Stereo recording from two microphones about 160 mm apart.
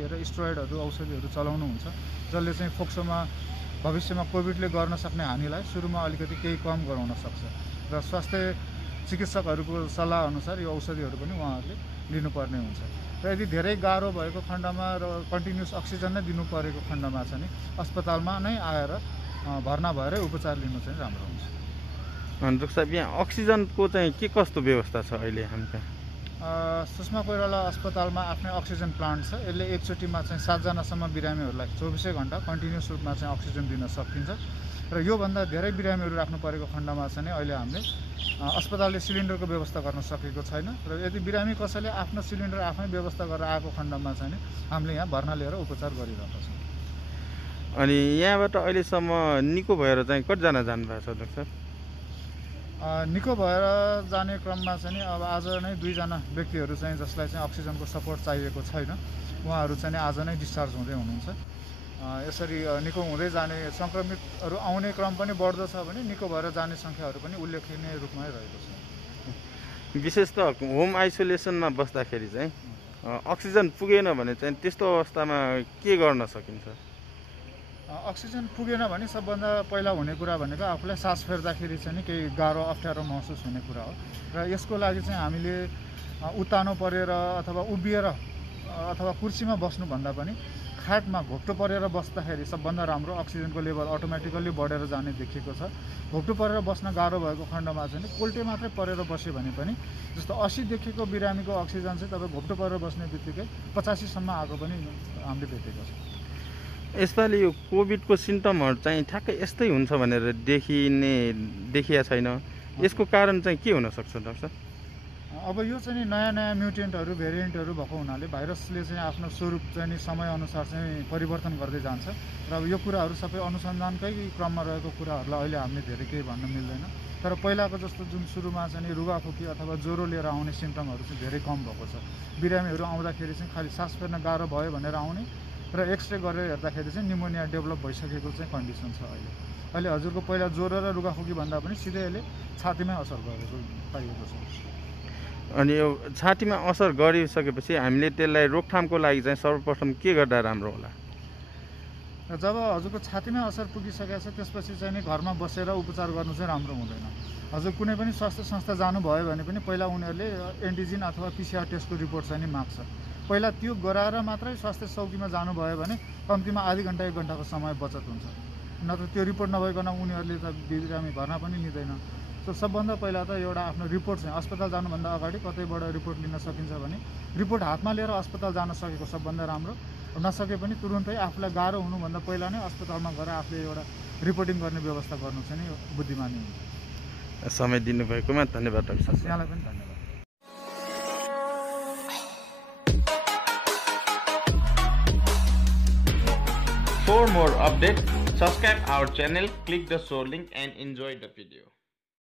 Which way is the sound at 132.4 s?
20° left (ahead or behind).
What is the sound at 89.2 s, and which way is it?
Speech, 25° left (ahead or behind).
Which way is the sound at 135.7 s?
20° left (ahead or behind).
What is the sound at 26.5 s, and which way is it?
Speech, 15° left (ahead or behind).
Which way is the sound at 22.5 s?
5° left (ahead or behind).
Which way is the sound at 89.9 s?
15° left (ahead or behind).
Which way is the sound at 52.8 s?
20° left (ahead or behind).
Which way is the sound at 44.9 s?
15° left (ahead or behind).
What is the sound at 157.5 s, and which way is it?
Speech, 20° left (ahead or behind).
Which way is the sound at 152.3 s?
20° left (ahead or behind).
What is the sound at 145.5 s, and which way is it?
Speech, 5° left (ahead or behind).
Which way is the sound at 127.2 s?
20° left (ahead or behind).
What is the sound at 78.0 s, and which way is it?
Speech, 20° left (ahead or behind).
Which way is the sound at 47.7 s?
10° left (ahead or behind).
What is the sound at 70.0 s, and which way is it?
Speech, 15° left (ahead or behind).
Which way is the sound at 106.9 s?
10° left (ahead or behind).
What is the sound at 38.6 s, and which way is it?
Speech, 20° left (ahead or behind).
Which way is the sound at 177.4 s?
15° left (ahead or behind).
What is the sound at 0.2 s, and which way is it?
Speech, 15° left (ahead or behind).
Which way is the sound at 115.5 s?
20° left (ahead or behind).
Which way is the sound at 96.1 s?
20° left (ahead or behind).